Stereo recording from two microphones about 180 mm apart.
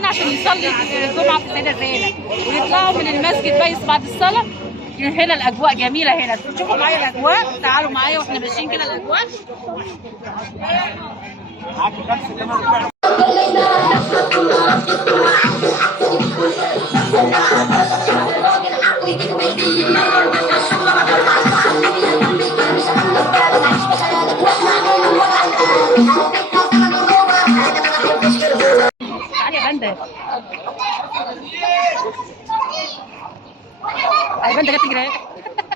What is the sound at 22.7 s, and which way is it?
Music, 15° left (ahead or behind).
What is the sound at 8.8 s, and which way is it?
A woman's voice, 65° left (ahead or behind).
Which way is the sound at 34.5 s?
65° left (ahead or behind).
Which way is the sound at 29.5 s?
60° left (ahead or behind).